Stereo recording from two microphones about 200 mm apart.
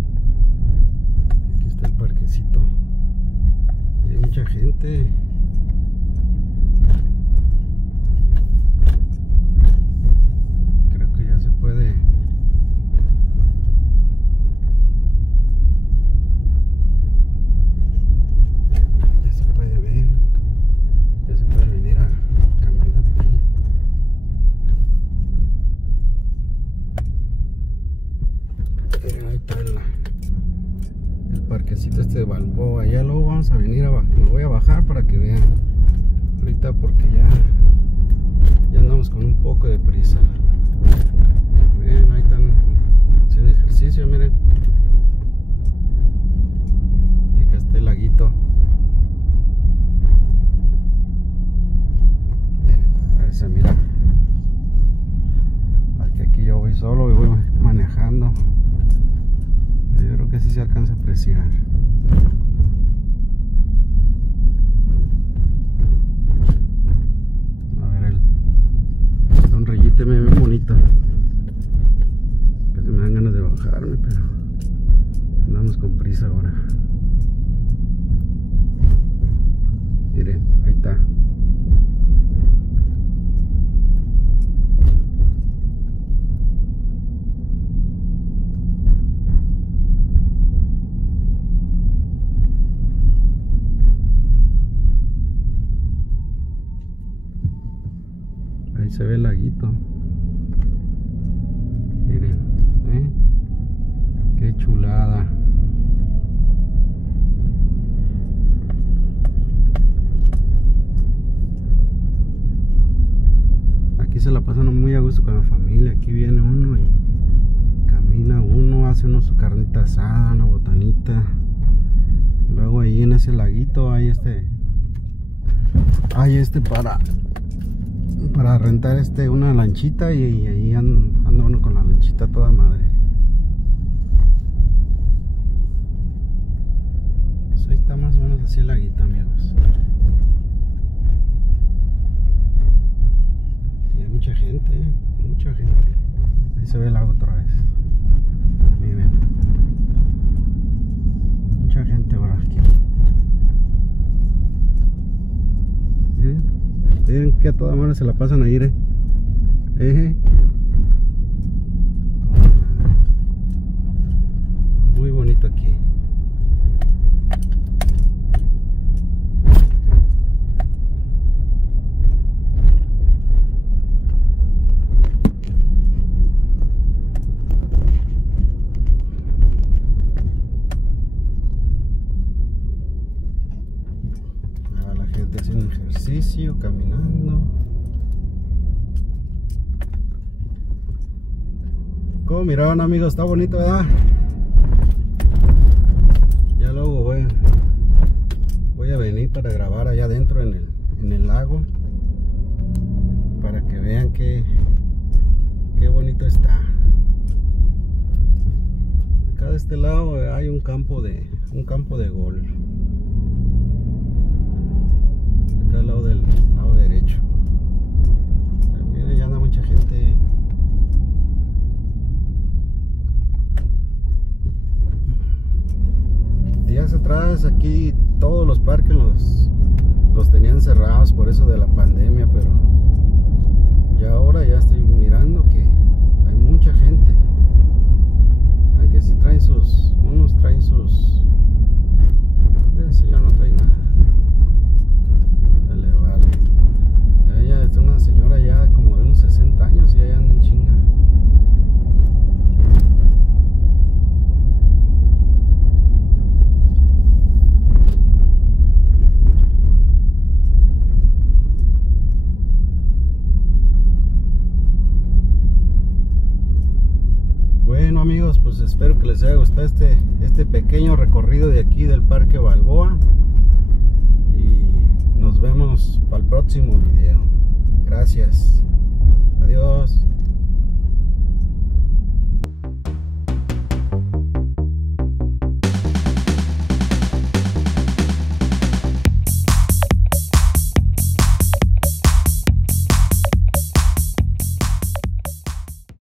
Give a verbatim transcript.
Aquí está el parquecito. Y hay mucha gente. Creo que ya se puede. Ya se puede ver. Ya se puede venir a caminar aquí. Ahí está el, el parquecito este de Balboa. Ya luego vamos a venir a bajar. Me voy a bajar para que vean. Ahorita porque ya ya andamos con un poco de prisa. Miren, ahí están haciendo ejercicio, miren. Y acá está el laguito. A ver, se mira. Aquí, aquí yo voy solo y voy manejando. Yo creo que así se alcanza a apreciar. A ver, el sonrillite me ve bonito. Que se me dan ganas de bajarme, pero andamos con prisa ahora. Miren, ahí está. Se ve el laguito. Miren, ¿eh? Qué chulada. Aquí se la pasan muy a gusto con la familia. Aquí viene uno y camina uno, hace uno su carnita asada, una botanita. Luego ahí en ese laguito hay este hay este para para rentar este una lanchita y, y ahí anda, anda uno con la lanchita toda madre. Pues ahí está más o menos así el laguito, amigos. Y hay mucha gente, ¿eh? Mucha gente. Ahí se ve el lago otra vez. Miren, mucha gente ahora aquí. ¿Eh? Miren que a toda madre se la pasan a ir, eh. eh. Muy bonito aquí. A la gente haciendo ejercicio, caminando. Como miraron, amigos, está bonito, ¿verdad? Ya luego voy, voy a venir para grabar allá adentro en el, en el lago, para que vean que qué bonito está. Acá de este lado hay un campo de un campo de golf. Acá al lado del lado derecho. Pero miren, ya anda mucha gente. Días atrás aquí todos los parques los, los tenían cerrados por eso de la pandemia, pero ya ahora ya estoy mirando que hay mucha gente. Aunque sí traen sus, unos traen sus, el señor no trae nada. Ya le vale. Ella es una señora ya como de unos sesenta años y ella anda en chinga. Bueno, amigos, pues espero que les haya gustado este, este pequeño recorrido de aquí del Parque Balboa. Y nos vemos para el próximo video. Gracias. Adiós.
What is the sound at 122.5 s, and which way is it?
Speech, 10° left (ahead or behind).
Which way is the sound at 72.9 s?
15° left (ahead or behind).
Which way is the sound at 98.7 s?
Centre (ahead or behind).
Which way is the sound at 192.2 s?
20° left (ahead or behind).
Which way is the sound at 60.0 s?
Centre (ahead or behind).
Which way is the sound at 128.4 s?
10° left (ahead or behind).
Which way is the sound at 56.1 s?
10° left (ahead or behind).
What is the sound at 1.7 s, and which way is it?
Vehicle, 30° left (ahead or behind).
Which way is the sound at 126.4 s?
20° left (ahead or behind).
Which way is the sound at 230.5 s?
25° left (ahead or behind).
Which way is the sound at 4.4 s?
35° left (ahead or behind).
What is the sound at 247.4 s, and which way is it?
Vehicle, 25° left (ahead or behind).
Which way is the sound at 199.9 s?
30° left (ahead or behind).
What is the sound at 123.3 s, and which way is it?
Speech, 5° left (ahead or behind).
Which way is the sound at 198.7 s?
20° left (ahead or behind).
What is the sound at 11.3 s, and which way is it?
Vehicle, 35° left (ahead or behind).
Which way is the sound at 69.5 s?
5° left (ahead or behind).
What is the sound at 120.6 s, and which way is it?
Speech, 25° left (ahead or behind).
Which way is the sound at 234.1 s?
25° left (ahead or behind).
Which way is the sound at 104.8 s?
Centre (ahead or behind).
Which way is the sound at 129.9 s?
10° left (ahead or behind).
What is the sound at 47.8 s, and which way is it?
Vehicle, 40° left (ahead or behind).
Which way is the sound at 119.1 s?
Centre (ahead or behind).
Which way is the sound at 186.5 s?
25° left (ahead or behind).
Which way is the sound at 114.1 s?
20° left (ahead or behind).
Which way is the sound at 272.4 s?
25° left (ahead or behind).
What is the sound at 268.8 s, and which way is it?
Vehicle, 30° left (ahead or behind).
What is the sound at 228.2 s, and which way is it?
Vehicle, 25° left (ahead or behind).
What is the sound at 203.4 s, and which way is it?
Speech, 35° left (ahead or behind).